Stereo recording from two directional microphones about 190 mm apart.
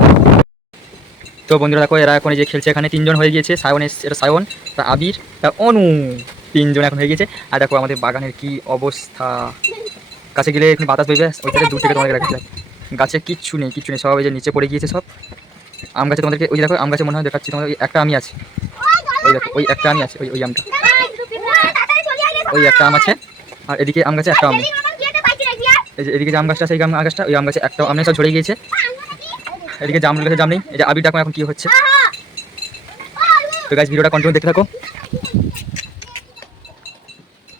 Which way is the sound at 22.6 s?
5° left (ahead or behind).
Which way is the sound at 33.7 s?
Centre (ahead or behind).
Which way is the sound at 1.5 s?
Centre (ahead or behind).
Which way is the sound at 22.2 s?
15° left (ahead or behind).